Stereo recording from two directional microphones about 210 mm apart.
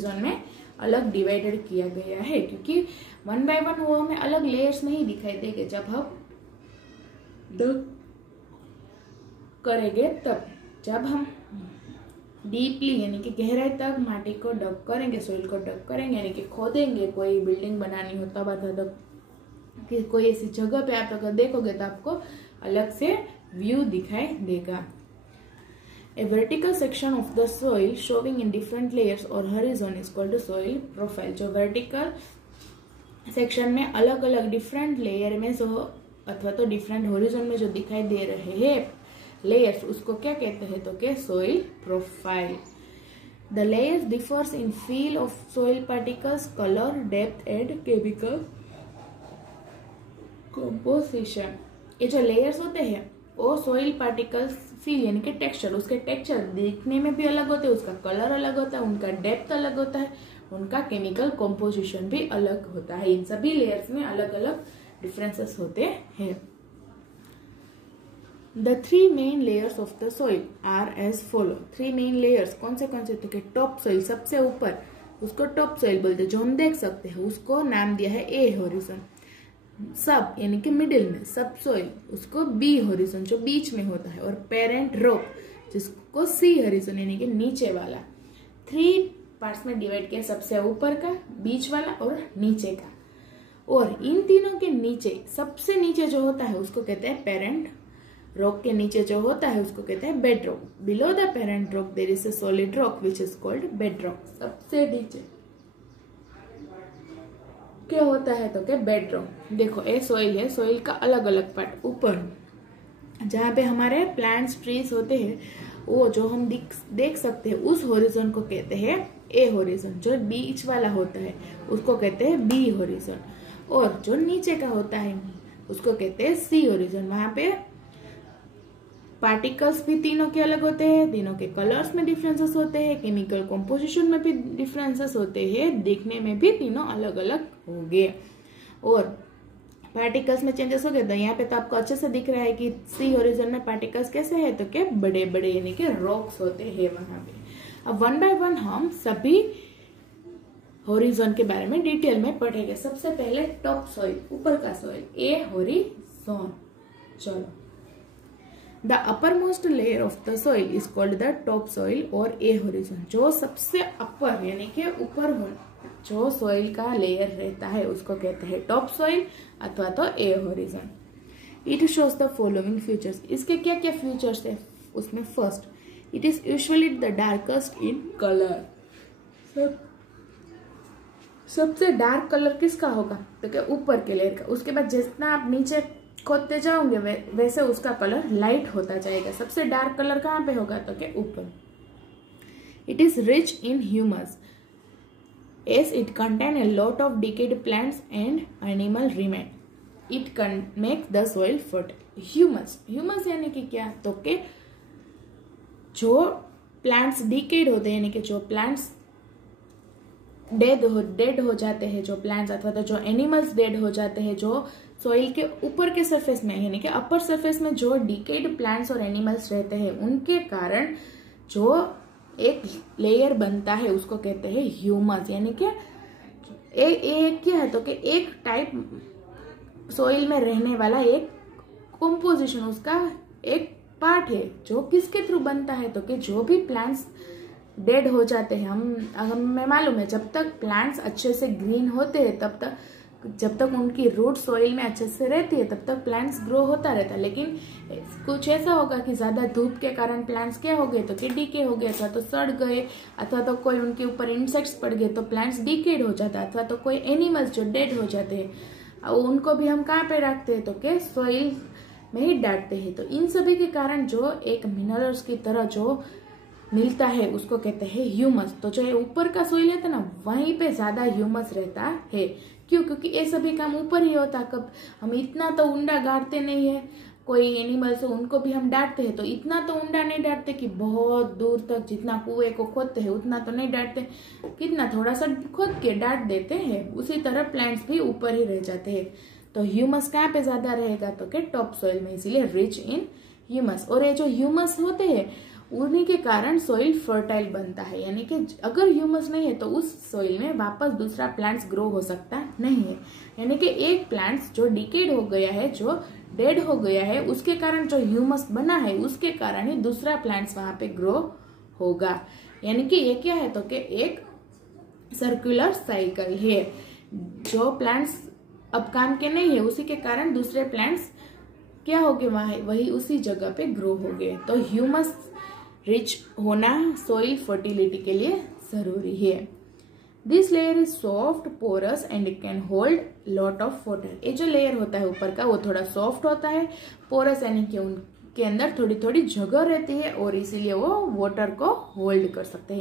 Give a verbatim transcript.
Zone में अलग divided किया गया है, क्योंकि वन बाय वन वो हमें अलग लेयर्स में ही दिखाई देंगे जब हम ड करेंगे तब। जब हम डीपली यानी कि गहराई तक माटी को डग करेंगे, सोइल को डग करेंगे यानी कि खोदेंगे, कोई बिल्डिंग बनानी हो तब अगर कि कोई ऐसी जगह पे आप अगर देखोगे तो आपको अलग से व्यू दिखाई देगा। A vertical section of the soil showing in different layers or horizon is called soil profile। जो vertical section में अलग अलग different layer में जो अथवा तो different horizon में जो दिखाई दे रहे हैं layers, उसको क्या कहते हैं तो क्या soil profile। The layers differs in feel of soil particles, color, depth and chemical composition। ये जो layers होते हैं वो soil particles फील यानी कि टेक्सचर, उसके टेक्सचर देखने में भी अलग होते हैं, उसका कलर अलग होता है, उनका डेप्थ अलग होता है, उनका केमिकल कॉम्पोजिशन भी अलग होता है। इन सभी लेयर्स में अलग अलग डिफरेंसेस होते हैं। The three main layers of the soil are as follow. Three main layers कौन से कौन से तो कि टॉप सॉइल सबसे ऊपर उसको टॉप सॉइल बोलते हैं, जो हम देख सकते हैं उसको नाम दिया है ए होरिजन। सब यानी कि मिडिल में सब सॉइल उसको बी होरिजन जो बीच में होता है, और पेरेंट रॉक जिसको सी होरिजन यानी कि नीचे वाला। थ्री पार्ट्स में डिवाइड किया, सबसे ऊपर का, बीच वाला और नीचे का। और इन तीनों के नीचे सबसे नीचे जो होता है उसको कहते हैं पेरेंट रॉक, के नीचे जो होता है उसको कहते हैं bed rock. Below the parent rock there is a solid rock which is called bed rock. सबसे नीचे क्या होता है तो क्या बेड रॉक। देखो ये सॉइल है, सॉइल का अलग अलग पार्ट ऊपर जहाँ पे हमारे प्लांट्स ट्रीज होते हैं वो जो हम देख सकते हैं उस होरिजन को कहते हैं ए होरिजन। जो बीच वाला होता है उसको कहते हैं बी होरिजन, और जो नीचे का होता है उसको कहते हैं सी होरिजन। वहां पे पार्टिकल्स भी तीनों के अलग होते हैं, तीनों के कलर्स में डिफरेंसेस होते हैं, केमिकल कॉम्पोजिशन में भी डिफरेंसेस होते हैं, देखने में भी तीनों अलग अलग होंगे। और पार्टिकल्स में चेंजेस हो गए तो यहाँ पे तो आपको अच्छे से दिख रहा है कि सी होरिजन में पार्टिकल्स कैसे है तो क्या बड़े बड़े यानी कि रॉक्स होते हैं वहां पे। अब वन बाय वन हम सभी होरिजन के बारे में डिटेल में पढ़ेंगे। सबसे पहले टॉप सॉइल, ऊपर का सॉइल, ए होरिजन। चलो, the upper most layer of the soil is called the top soil और ए होरिजन। जो सबसे अपर यानी कि ऊपर जो सॉइल का लेयर रहता है उसको कहते हैं टॉप सॉइल अथवा तो ए horizon. It shows the following features. इसके क्या क्या फीचर्स है उसमें first, it is usually the darkest in colour. सब सबसे डार्क कलर किसका होगा? तो क्या ऊपर के लेयर का। उसके बाद जितना आप नीचे खोदते जाओगे वे, वैसे उसका कलर लाइट होता जाएगा। सबसे डार्क कलर कहाँ पे होगा? तो क्या ऊपर। It is rich in humus as it contains a lot of decayed plants and animal remains. It can make the soil fertile. Humus, humus यानी कि क्या? तो के जो प्लांट्स डिकेड होते हैं यानी कि जो प्लांट्स डेड हो डेड हो जाते हैं, जो प्लांट्स अथवा तो जो एनिमल्स डेड हो जाते हैं, जो सॉइल के ऊपर के सरफेस में यानी कि अपर सरफेस में जो डिकेड प्लांट्स और एनिमल्स रहते हैं, उनके कारण जो एक लेयर बनता है उसको कहते हैं ह्यूमस। यानी कि एक क्या है? तो कि एक टाइप सॉइल में रहने वाला एक कंपोजिशन, उसका एक पार्ट है जो किसके थ्रू बनता है? तो कि जो भी प्लांट्स डेड हो जाते हैं, हम हमें मालूम है जब तक प्लांट्स अच्छे से ग्रीन होते हैं तब तक जब तक उनकी रूट सॉइल में अच्छे से रहती है तब तक प्लांट्स ग्रो होता रहता है। लेकिन कुछ ऐसा होगा कि ज्यादा धूप के कारण प्लांट्स क्या हो गए? तो कि डीके हो गए, अथवा तो सड़ गए, अथवा तो कोई उनके ऊपर इंसेक्ट्स पड़ गए तो प्लांट्स डीकेड हो जाता है, अथवा तो कोई एनिमल्स जो डेड हो जाते हैं उनको भी हम कहाँ पे रखते हैं? तो कि सॉइल में ही डालते हैं। तो इन सभी के कारण जो एक मिनरल्स की तरह जो मिलता है उसको कहते हैं ह्यूमस। तो जो ऊपर का सॉइल है ना वहीं पे ज्यादा ह्यूमस रहता है। क्यों? क्योंकि ये सभी काम ऊपर ही होता। कब हम इतना तो ऊंडा गाड़ते नहीं है, कोई एनिमल्स है उनको भी हम डांटते हैं तो इतना तो ऊंडा नहीं डांटते कि बहुत दूर तक जितना कुएं को खोदते हैं उतना तो नहीं डांटते, कितना थोड़ा सा खोद के डांट देते हैं। उसी तरह प्लांट्स भी ऊपर ही रह जाते हैं। तो ह्यूमस कहाँ पे ज्यादा रहेगा? तो के टॉप सॉइल में, इसीलिए रिच इन ह्यूमस। और ये जो ह्यूमस होते हैं उन्हीं के कारण सॉइल फर्टाइल बनता है। यानी कि अगर ह्यूमस नहीं है तो उस सॉइल में वापस दूसरा प्लांट्स ग्रो हो सकता नहीं है। यानी कि एक प्लांट्स जो डिकेड हो गया है, जो डेड हो गया है, उसके कारण जो ह्यूमस बना है उसके कारण ही दूसरा प्लांट्स वहां पे ग्रो होगा। यानी कि ये क्या है? तो कि एक सर्कुलर साइकिल है। जो प्लांट्स अब काम के नहीं है उसी के कारण दूसरे प्लांट्स क्या हो गए? वहां वही उसी जगह पे ग्रो हो गए। तो ह्यूमस रिच होना सॉइल फर्टिलिटी के लिए जरूरी है। This layer is soft, porous and can hold lot of water. ये जो लेयर होता है ऊपर का वो थोड़ा सॉफ्ट होता है, पोरस यानी कि उनके अंदर थोड़ी थोड़ी जगह रहती है और इसीलिए वो वाटर को होल्ड कर सकते हैं।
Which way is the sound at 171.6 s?
40° left (ahead or behind).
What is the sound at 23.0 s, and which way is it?
Speech, 30° left (ahead or behind).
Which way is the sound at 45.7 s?
35° left (ahead or behind).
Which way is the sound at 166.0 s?
20° left (ahead or behind).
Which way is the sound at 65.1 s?
30° left (ahead or behind).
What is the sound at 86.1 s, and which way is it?
Speech, 45° left (ahead or behind).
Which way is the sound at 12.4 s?
30° left (ahead or behind).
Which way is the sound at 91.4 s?
25° left (ahead or behind).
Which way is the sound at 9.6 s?
25° left (ahead or behind).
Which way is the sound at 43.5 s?
35° left (ahead or behind).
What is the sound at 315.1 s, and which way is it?
A woman's voice, 25° left (ahead or behind).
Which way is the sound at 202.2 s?
25° left (ahead or behind).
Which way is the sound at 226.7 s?
15° left (ahead or behind).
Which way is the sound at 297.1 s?
20° left (ahead or behind).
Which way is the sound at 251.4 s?
20° left (ahead or behind).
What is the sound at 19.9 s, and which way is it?
A woman's voice, 25° left (ahead or behind).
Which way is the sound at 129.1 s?
30° left (ahead or behind).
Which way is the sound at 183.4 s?
15° left (ahead or behind).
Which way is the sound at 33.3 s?
30° left (ahead or behind).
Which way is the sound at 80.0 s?
45° left (ahead or behind).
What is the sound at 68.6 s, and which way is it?
A woman's voice, 30° left (ahead or behind).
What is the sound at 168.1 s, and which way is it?
A woman's voice, 10° left (ahead or behind).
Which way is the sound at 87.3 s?
30° left (ahead or behind).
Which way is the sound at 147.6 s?
30° left (ahead or behind).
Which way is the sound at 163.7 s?
30° left (ahead or behind).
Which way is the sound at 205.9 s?
25° left (ahead or behind).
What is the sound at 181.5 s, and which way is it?
A woman's voice, 20° left (ahead or behind).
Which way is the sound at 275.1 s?
20° left (ahead or behind).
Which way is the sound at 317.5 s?
20° left (ahead or behind).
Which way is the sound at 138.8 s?
35° left (ahead or behind).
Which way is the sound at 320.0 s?
25° left (ahead or behind).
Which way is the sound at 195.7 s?
30° left (ahead or behind).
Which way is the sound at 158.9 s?
45° left (ahead or behind).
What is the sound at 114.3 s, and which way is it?
A woman's voice, 30° left (ahead or behind).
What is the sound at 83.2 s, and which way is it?
Speech, 45° left (ahead or behind).